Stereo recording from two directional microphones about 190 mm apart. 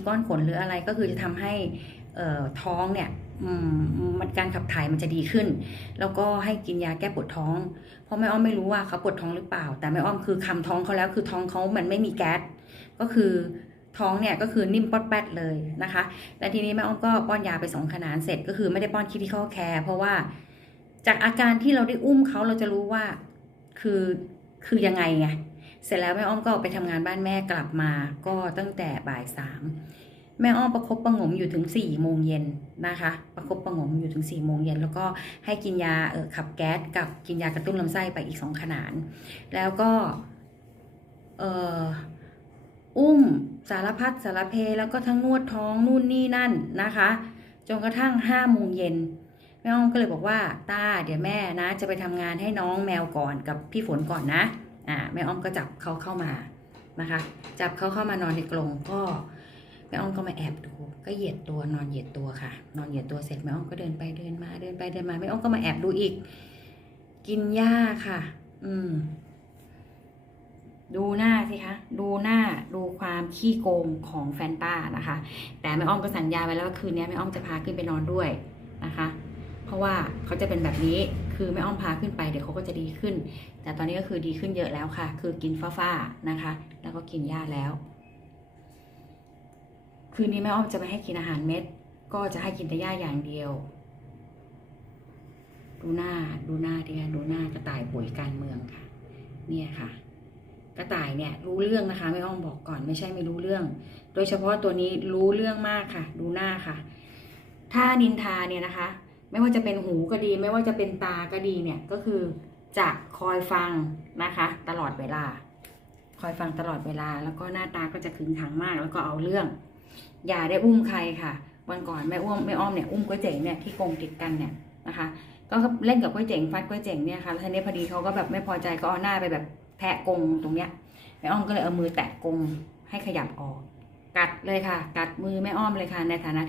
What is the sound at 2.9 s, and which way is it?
A woman's voice, centre (ahead or behind).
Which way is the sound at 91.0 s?
10° left (ahead or behind).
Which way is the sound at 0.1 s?
5° left (ahead or behind).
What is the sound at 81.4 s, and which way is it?
Speech, 5° left (ahead or behind).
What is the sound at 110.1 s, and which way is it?
A woman's voice, 20° left (ahead or behind).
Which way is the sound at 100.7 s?
10° left (ahead or behind).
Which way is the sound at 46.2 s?
Centre (ahead or behind).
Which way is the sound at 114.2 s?
10° left (ahead or behind).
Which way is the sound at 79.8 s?
5° left (ahead or behind).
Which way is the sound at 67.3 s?
Centre (ahead or behind).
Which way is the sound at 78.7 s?
5° left (ahead or behind).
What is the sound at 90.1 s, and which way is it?
A woman's voice, 10° left (ahead or behind).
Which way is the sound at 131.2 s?
5° left (ahead or behind).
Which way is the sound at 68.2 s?
Centre (ahead or behind).